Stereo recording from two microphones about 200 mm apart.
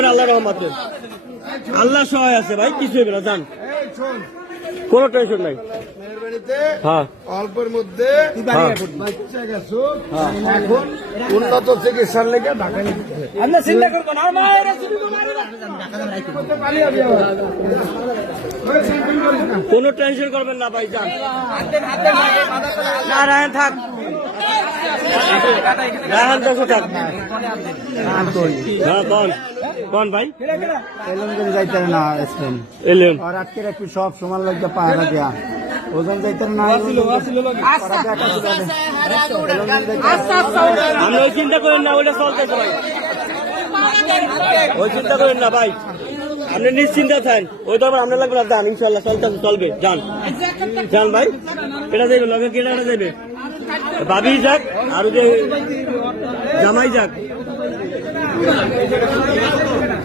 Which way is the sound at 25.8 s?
Centre (ahead or behind).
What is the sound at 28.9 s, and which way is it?
A man's voice, 40° right (ahead or behind).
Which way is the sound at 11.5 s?
20° right (ahead or behind).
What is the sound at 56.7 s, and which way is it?
A man's voice, 75° right (ahead or behind).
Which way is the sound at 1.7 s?
40° right (ahead or behind).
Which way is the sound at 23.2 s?
Centre (ahead or behind).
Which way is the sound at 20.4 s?
25° right (ahead or behind).